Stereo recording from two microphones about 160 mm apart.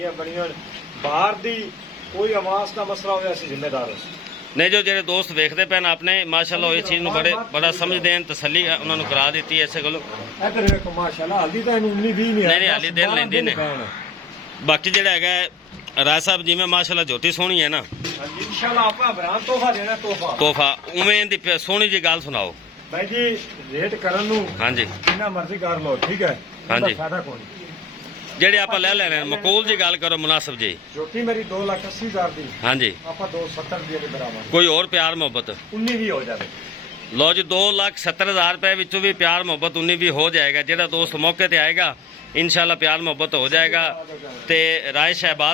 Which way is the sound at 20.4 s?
5° right (ahead or behind).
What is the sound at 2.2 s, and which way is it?
A man's voice, centre (ahead or behind).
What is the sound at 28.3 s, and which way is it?
A man's voice, 10° right (ahead or behind).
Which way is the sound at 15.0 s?
Centre (ahead or behind).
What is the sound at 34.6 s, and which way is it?
A man's voice, 5° right (ahead or behind).